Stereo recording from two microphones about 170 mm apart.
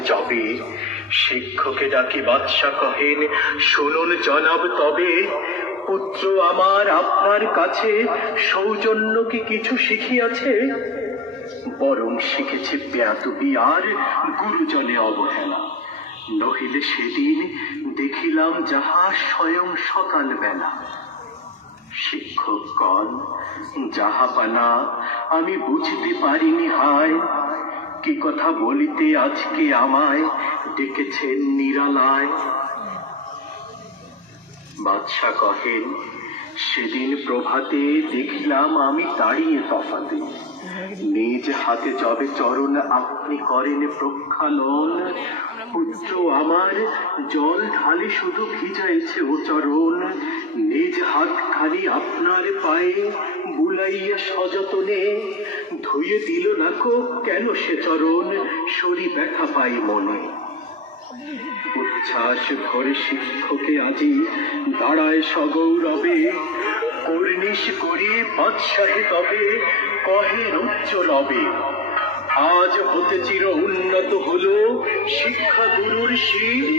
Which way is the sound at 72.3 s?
40° left (ahead or behind).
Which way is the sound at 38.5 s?
35° left (ahead or behind).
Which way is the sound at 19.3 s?
40° left (ahead or behind).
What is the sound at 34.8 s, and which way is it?
Speech, 40° left (ahead or behind).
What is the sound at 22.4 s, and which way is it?
Speech, 35° left (ahead or behind).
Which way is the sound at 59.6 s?
40° left (ahead or behind).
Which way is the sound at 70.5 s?
35° left (ahead or behind).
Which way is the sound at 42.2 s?
35° left (ahead or behind).